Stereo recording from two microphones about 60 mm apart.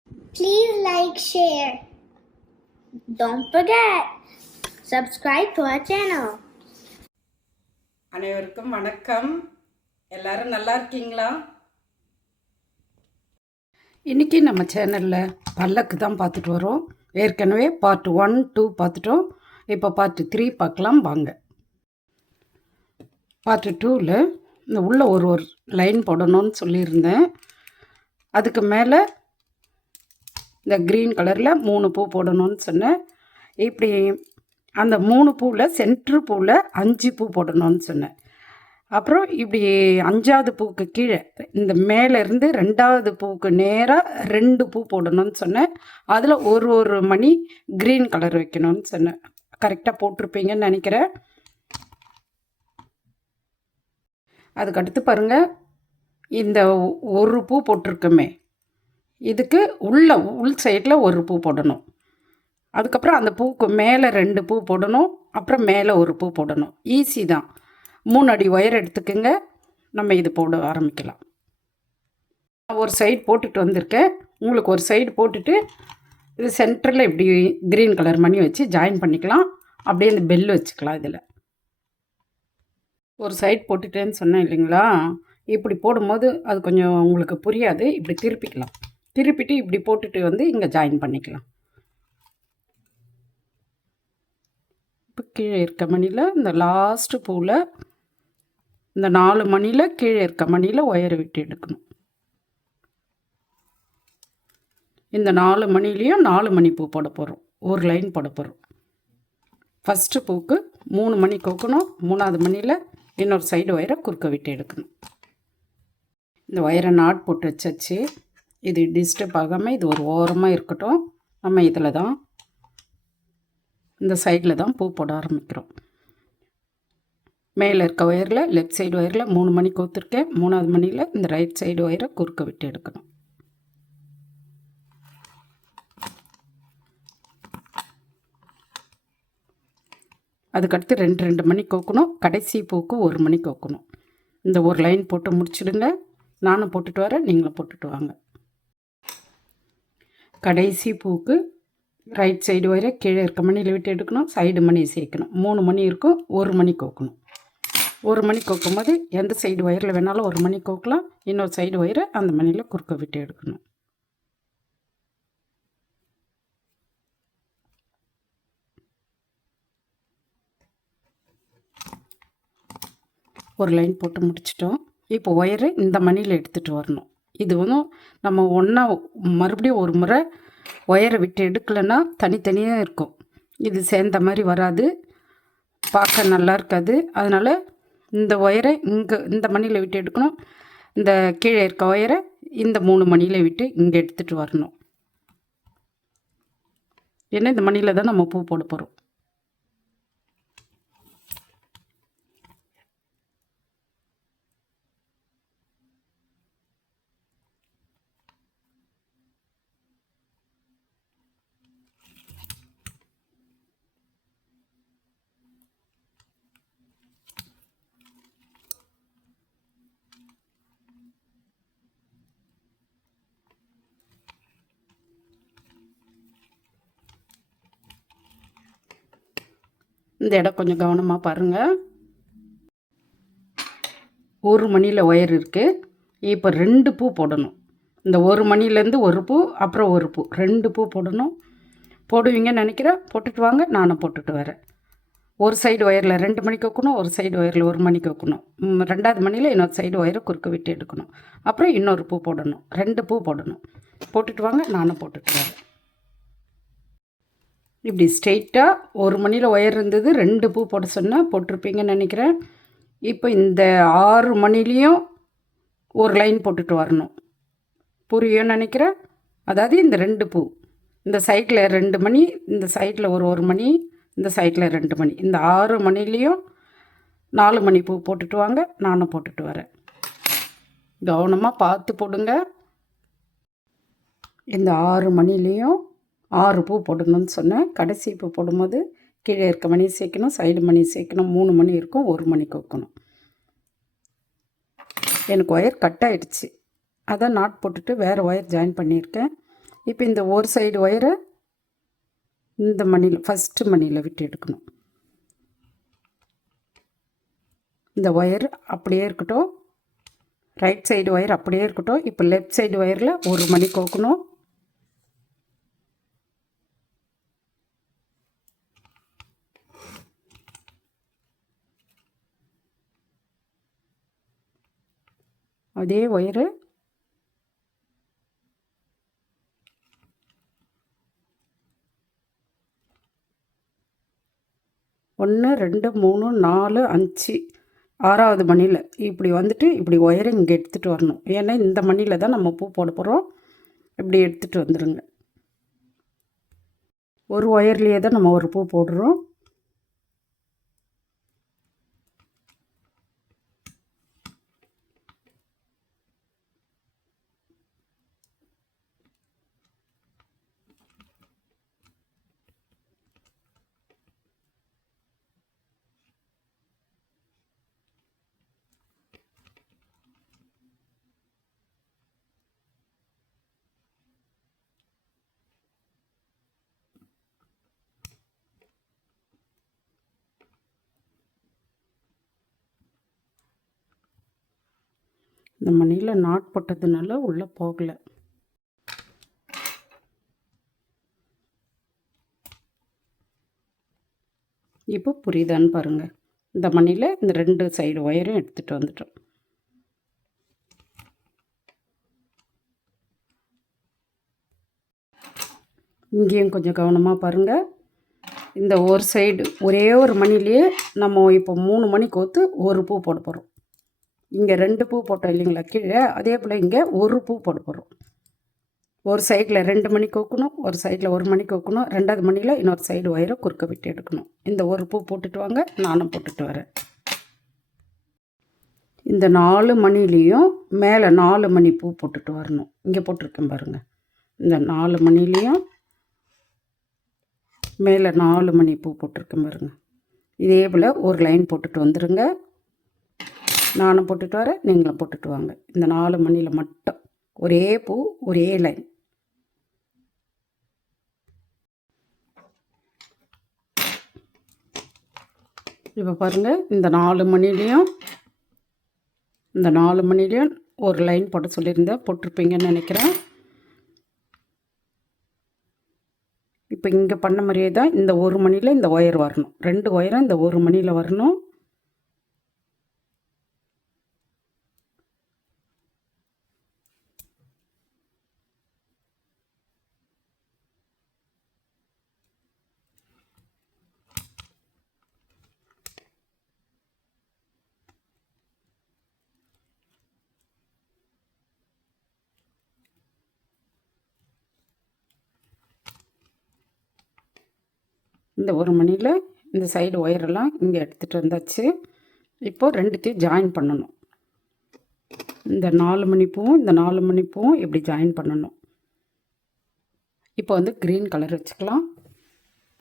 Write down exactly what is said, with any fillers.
Please like, share. Don't forget, subscribe to our channel. அனைவருக்கும் வணக்கம். எல்லாரும் நல்லா இருக்கீங்களா? இன்றைக்கி நம்ம சேனலில் பல்லக்கு தான் பார்த்துட்டு வரோம். ஏற்கனவே பார்ட் ஒன் டூ பார்த்துட்டோம். இப்போ பார்ட் த்ரீ பார்க்கலாம் வாங்க. பார்ட் டூவில் இந்த உள்ள ஒரு ஒரு லைன் போடணும்னு சொல்லியிருந்தேன். அதுக்கு மேலே இந்த க்ரீன் கலரில் மூணு பூ போடணும்னு சொன்னேன். இப்படி அந்த மூணு பூவில் சென்ட்ரு பூவில் அஞ்சு பூ போடணும்னு சொன்னேன். அப்புறம் இப்படி அஞ்சாவது பூவுக்கு கீழே இந்த மேலேருந்து ரெண்டாவது பூவுக்கு நேராக ரெண்டு பூ போடணும்னு சொன்னேன். அதில் ஒரு ஒரு மணி க்ரீன் கலர் வைக்கணும்னு சொன்னேன். கரெக்டாக போட்டிருப்பீங்கன்னு நினைக்கிறேன். அதுக்கடுத்து பாருங்கள், இந்த ஒரு பூ போட்டிருக்கோமே, இதுக்கு உள்ள உள் சைடில் ஒரு பூ போடணும். அதுக்கப்புறம் அந்த பூவுக்கு மேலே ரெண்டு பூ போடணும். அப்புறம் மேலே ஒரு பூ போடணும். ஈஸி தான். மூணு அடி ஒயர் எடுத்துக்கோங்க. நம்ம இது போட ஆரம்பிக்கலாம். ஒரு சைடு போட்டுட்டு வந்திருக்கேன். உங்களுக்கு ஒரு சைடு போட்டுட்டு இது சென்டரில் இப்படி க்ரீன் கலர் மணி வச்சு ஜாயின் பண்ணிக்கலாம். அப்படியே இந்த பெல் வச்சுக்கலாம். இதில் ஒரு சைடு போட்டுட்டேன்னு சொன்னேன் இல்லைங்களா? இப்படி போடும்போது அது கொஞ்சம் உங்களுக்கு புரியாது. இப்படி திருப்பிக்கலாம். திருப்பிட்டு இப்படி போட்டுட்டு வந்து இங்கே ஜாயின் பண்ணிக்கலாம். இப்போ கீழே இருக்க மணியில் இந்த லாஸ்ட்டு பூவில் இந்த நாலு மணியில் கீழே இருக்க மணியில் ஒயரை விட்டு எடுக்கணும். இந்த நாலு மணிலையும் நாலு மணி பூ போட போகிறோம். ஒரு லைன் போட போகிறோம். ஃபஸ்ட்டு பூவுக்கு மூணு மணி கோக்கணும். மூணாவது மணியில் இன்னொரு சைடு ஒயரை குறுக்க விட்டு எடுக்கணும். இந்த ஒயரை நாட் போட்டு வச்சாச்சு. இது டிஸ்டர்ப் ஆகாமல் இது ஒரு ஓரமாக இருக்கட்டும். நம்ம இதில் தான் இந்த சைடில் தான் பூ போட ஆரம்பிக்கிறோம். மேலே இருக்க ஒயரில் லெஃப்ட் சைடு ஒயரில் மூணு மணி கோத்துருக்கேன். மூணாவது மணியில் இந்த ரைட் சைடு ஒயரை குறுக்க விட்டு எடுக்கணும். அதுக்கடுத்து ரெண்டு ரெண்டு மணி கோக்கணும். கடைசி பூக்கு ஒரு மணி கோக்கணும். இந்த ஒரு லைன் போட்டு முடிச்சுடுங்க. நானும் போட்டுட்டு வரேன், நீங்களும் போட்டுட்டு வாங்க. கடைசி பூக்கு ரைட் சைடு ஒயரை கீழே இருக்க மணியில் விட்டு எடுக்கணும். சைடு மணி சேர்க்கணும். மூணு மணி இருக்கும். ஒரு மணி கோக்கணும். ஒரு மணி கோக்கும் போது எந்த சைடு ஒயரில் வேணாலும் ஒரு மணி கோக்கலாம். இன்னொரு சைடு ஒயரை அந்த மணியில் குறுக்க விட்டு எடுக்கணும். ஒரு லைன் போட்டு முடிச்சிட்டோம். இப்போ ஒயரு இந்த மணியில் எடுத்துகிட்டு வரணும். இது வந்து நம்ம ஒன்றா மறுபடியும் ஒரு முறை ஒயரை விட்டு எடுக்கலைன்னா தனித்தனியாக இருக்கும். இது சேர்ந்த மாதிரி வராது, பார்க்க நல்லா இருக்காது. அதனால் இந்த ஒயரை இங்கே இந்த மணியில் விட்டு எடுக்கணும். இந்த கீழே இருக்க ஒயரை இந்த மூணு மணியில் விட்டு இங்கே எடுத்துகிட்டு வரணும். ஏன்னா இந்த மணியில் தான் நம்ம பூ போட போகிறோம். இந்த இடம் கொஞ்சம் கவனமாக பாருங்கள். ஒரு மணியில் ஒயர் இருக்குது. இப்போ ரெண்டு பூ போடணும். இந்த ஒரு மணிலேருந்து ஒரு பூ, அப்புறம் ஒரு பூ, ரெண்டு பூ போடணும். போடுவீங்கன்னு நினைக்கிறேன். போட்டுட்டு வாங்க, நானும் போட்டுட்டு வரேன். ஒரு சைடு ஒயரில் ரெண்டு மணிக்கு வைக்கணும். ஒரு சைடு ஒயரில் ஒரு மணிக்கு வைக்கணும். ரெண்டாவது மணியில் இன்னொரு சைடு ஒயரை குறுக்க விட்டு எடுக்கணும். அப்புறம் இன்னொரு பூ போடணும். ரெண்டு பூ போடணும். போட்டுட்டு வாங்க, நானும் போட்டுட்டு வரேன். இப்படி ஸ்ட்ரெயிட்டாக ஒரு மணியில் ஒயர் இருந்தது. ரெண்டு பூ போட சொன்னால் போட்டிருப்பீங்கன்னு நினைக்கிறேன். இப்போ இந்த ஆறு மணிலையும் ஒரு லைன் போட்டுட்டு வரணும். புரியும் நினைக்கிறேன். அதாவது இந்த ரெண்டு பூ, இந்த சைடில் ரெண்டு மணி, இந்த சைடில் ஒரு ஒரு மணி, இந்த சைடில் ரெண்டு மணி, இந்த ஆறு மணிலேயும் நாலு மணி பூ போட்டுட்டு வாங்க. நானும் போட்டுட்டு வரேன். கவனமாக பார்த்து போடுங்க. இந்த ஆறு மணிலேயும் ஆறு பூ போடணும்னு சொன்னேன். கடைசி பூ போடும்போது கீழே இருக்க மணி சேர்க்கணும், சைடு மணி சேர்க்கணும். மூணு மணி இருக்கும், ஒரு மணிக்கு வைக்கணும். எனக்கு ஒயர் கட் ஆகிடுச்சு, அதை நாட் போட்டுட்டு வேறு ஒயர் ஜாயின் பண்ணியிருக்கேன். இப்போ இந்த ஒரு சைடு ஒயரை இந்த மணியில் ஃபஸ்ட்டு மணியில் விட்டு எடுக்கணும். இந்த ஒயர் அப்படியே இருக்கட்டும், ரைட் சைடு ஒயர் அப்படியே இருக்கட்டும். இப்போ லெஃப்ட் சைடு ஒயரில் ஒரு மணி கோக்கணும். அதே ஒயரு ஒன்று ரெண்டு மூணு நாலு அஞ்சு ஆறாவது மணியில் இப்படி வந்துட்டு இப்படி ஒயரை இங்கே எடுத்துகிட்டு வரணும். ஏன்னா இந்த மணியில் தான் நம்ம பூ போட போகிறோம். இப்படி எடுத்துகிட்டு வந்துடுங்க. ஒரு ஒயர்லேயே தான் நம்ம ஒரு பூ போடுறோம். இந்த மணியில் நாட் போட்டதுனால உள்ளே போகலை. இப்போ புரியுதான்னு பாருங்கள். இந்த மணியில் இந்த ரெண்டு சைடு ஒயரும் எடுத்துகிட்டு வந்துட்டோம். இங்கேயும் கொஞ்சம் கவனமாக பாருங்கள். இந்த ஒரு சைடு ஒரே ஒரு மணிலேயே நம்ம இப்போ மூணு மணி கோத்து ஒரு பூ போட போகிறோம். இங்கே ரெண்டு பூ போட்டோம் இல்லைங்களா கீழே, அதே போல் இங்கே ஒரு பூ போட போகிறோம். ஒரு சைடில் ரெண்டு மணிக்கு வைக்கணும், ஒரு சைடில் ஒரு மணிக்கு வைக்கணும். ரெண்டாவது மணியில் இன்னொரு சைடு ஒயரை குறுக்க விட்டு எடுக்கணும். இந்த ஒரு பூ போட்டுட்டு வாங்க, நானும் போட்டுட்டு வரேன். இந்த நாலு மணிலேயும் மேலே நாலு மணி பூ போட்டுட்டு வரணும். இங்கே போட்டிருக்கேன் பாருங்கள். இந்த நாலு மணிலேயும் மேலே நாலு மணி பூ போட்டிருக்கேன் பாருங்கள். இதே போல் ஒரு லைன் போட்டுட்டு வந்துடுங்க. நானும் போட்டுட்டு வரேன், நீங்களும் போட்டுட்டு வாங்க. இந்த நாலு மணியில் மட்டும் ஒரே பூ ஒரே லைன். இப்போ பாருங்கள், இந்த நாலு மணிலேயும் இந்த நாலு மணிலேயும் ஒரு லைன் போட சொல்லியிருந்தேன், போட்டிருப்பீங்கன்னு நினைக்கிறேன். இப்போ இங்கே பண்ண மாதிரியே தான் இந்த ஒரு மணியில் இந்த ஒயர் வரணும். ரெண்டு ஒயரும் இந்த ஒரு மணியில் வரணும். இந்த ஒரு மணியில் இந்த சைடு ஒயரெல்லாம் இங்கே எடுத்துகிட்டு வந்தாச்சு. இப்போது ரெண்டுத்தையும் ஜாயின் பண்ணணும். இந்த நாலு மணி பூவும் இந்த நாலு மணி பூவும் இப்படி ஜாயின் பண்ணணும். இப்போ வந்து க்ரீன் கலர் வச்சுக்கலாம்.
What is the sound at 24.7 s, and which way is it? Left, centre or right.
Speech, centre.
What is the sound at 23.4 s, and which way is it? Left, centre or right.
Speech, centre.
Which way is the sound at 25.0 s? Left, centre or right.
Centre.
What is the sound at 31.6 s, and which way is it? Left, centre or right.
Speech, left.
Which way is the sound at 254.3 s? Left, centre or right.
Centre.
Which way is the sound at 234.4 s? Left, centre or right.
Left.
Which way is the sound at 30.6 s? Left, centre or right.
Centre.